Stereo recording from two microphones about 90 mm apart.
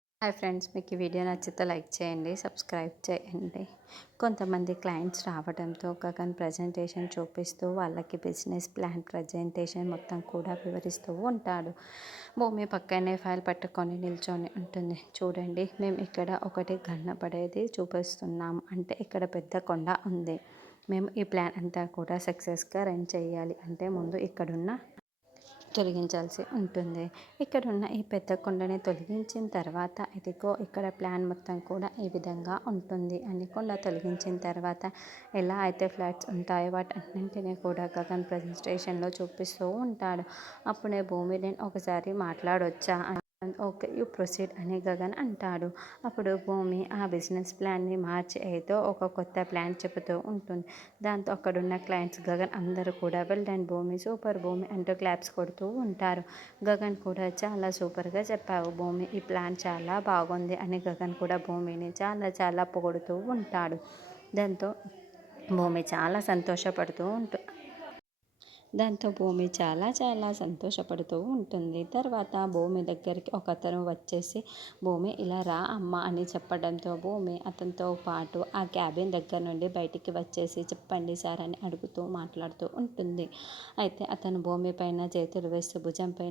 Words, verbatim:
Hi friends, మీకు ఈ video నచ్చితే లైక్ చేయండి, సబ్స్క్రైబ్ చేయండి. కొంతమంది క్లయింట్స్ రావడంతో గగన్ ప్రజెంటేషన్ చూపిస్తూ వాళ్ళకి బిజినెస్ ప్లాన్ ప్రజెంటేషన్ మొత్తం కూడా వివరిస్తూ ఉంటాడు. భూమి పక్కనే ఫైల్ పట్టుకొని నిల్చొని ఉంటుంది. చూడండి, మేము ఇక్కడ ఒకటి కనపడేది చూపిస్తున్నాం, అంటే ఇక్కడ పెద్ద కొండ ఉంది. మేము ఈ ప్లాన్ అంతా కూడా సక్సెస్గా రన్ చేయాలి అంటే ముందు ఇక్కడున్న తొలగించాల్సి ఉంటుంది. ఇక్కడున్న ఈ పెద్ద కొండని తొలగించిన తర్వాత ఇదిగో ఇక్కడ ప్లాన్ మొత్తం కూడా ఈ విధంగా ఉంటుంది అని కొండ తొలగించిన తర్వాత ఎలా అయితే ఫ్లాట్స్ ఉంటాయో వాటన్నింటినీ కూడా గగన్ ప్రజెంటేషన్లో చూపిస్తూ ఉంటాడు. అప్పుడే భూమి నేను ఒకసారి మాట్లాడొచ్చా, ఓకే యూ ప్రొసీడ్ అని గగన్ అంటాడు. అప్పుడు భూమి ఆ బిజినెస్ ప్లాన్ని మార్చి ఏదో ఒక కొత్త ప్లాన్ చెబుతూ ఉంటుంది. దాంతో అక్కడున్న క్లయింట్స్ గగన్ అందరూ కూడా వెల్ డన్ భూమి, సూపర్ భూమి అంటూ క్లాప్స్ కొడుతూ ఉంటారు. గగన్ కూడా చాలా సూపర్గా చెప్పావు భూమి, ఈ ప్లాన్ చాలా బాగుంది అని గగన్ కూడా భూమిని చాలా చాలా పొగుడుతూ ఉంటాడు. దాంతో భూమి చాలా సంతోషపడుతూ ఉంటుంది దాంతో భూమి చాలా చాలా సంతోషపడుతూ ఉంటుంది. తర్వాత భూమి దగ్గరికి ఒక అతను వచ్చేసి భూమి ఇలా రా అమ్మ అని చెప్పడంతో భూమి అతనితో పాటు ఆ క్యాబిన్ దగ్గర నుండి బయటికి వచ్చేసి చెప్పండి సార్ అని అడుగుతూ మాట్లాడుతూ ఉంటుంది. అయితే అతను భూమి పైన చేతులు వేస్తూ భుజం పైన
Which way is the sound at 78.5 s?
75° right (ahead or behind).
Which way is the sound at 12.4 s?
5° right (ahead or behind).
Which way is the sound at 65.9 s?
20° right (ahead or behind).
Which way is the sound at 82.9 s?
65° right (ahead or behind).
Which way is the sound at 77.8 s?
45° right (ahead or behind).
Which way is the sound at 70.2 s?
85° right.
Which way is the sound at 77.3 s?
55° right (ahead or behind).